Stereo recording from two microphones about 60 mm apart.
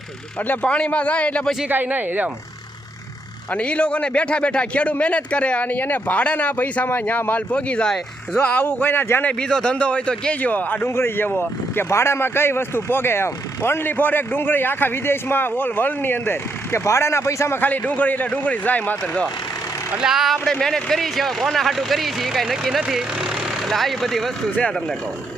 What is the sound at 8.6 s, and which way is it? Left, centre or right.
Speech, left.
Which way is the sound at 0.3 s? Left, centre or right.
Left.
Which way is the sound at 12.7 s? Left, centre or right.
Left.